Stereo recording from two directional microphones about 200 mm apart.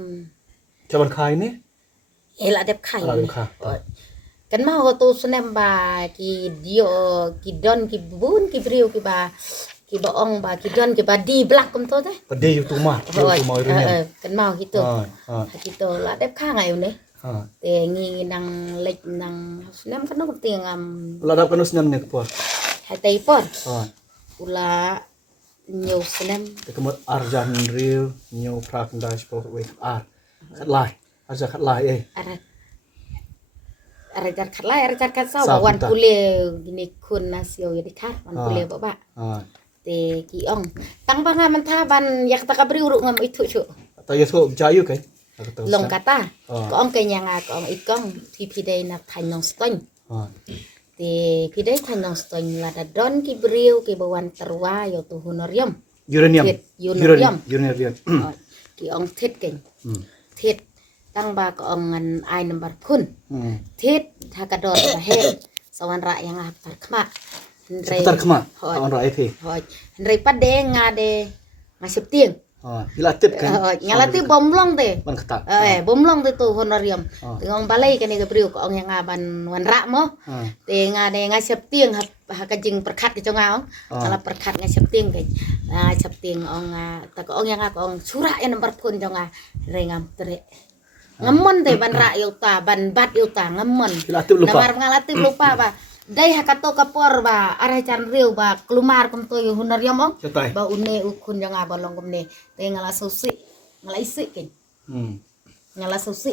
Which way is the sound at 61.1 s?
20° right (ahead or behind).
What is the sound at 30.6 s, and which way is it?
Speech, 15° left (ahead or behind).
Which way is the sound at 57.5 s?
15° left (ahead or behind).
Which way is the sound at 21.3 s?
10° left (ahead or behind).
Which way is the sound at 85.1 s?
25° right (ahead or behind).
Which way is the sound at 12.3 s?
15° left (ahead or behind).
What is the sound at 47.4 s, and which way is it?
Speech, 40° right (ahead or behind).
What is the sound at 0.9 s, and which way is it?
Speech, 10° left (ahead or behind).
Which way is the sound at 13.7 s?
25° right (ahead or behind).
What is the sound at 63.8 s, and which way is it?
Speech, 20° right (ahead or behind).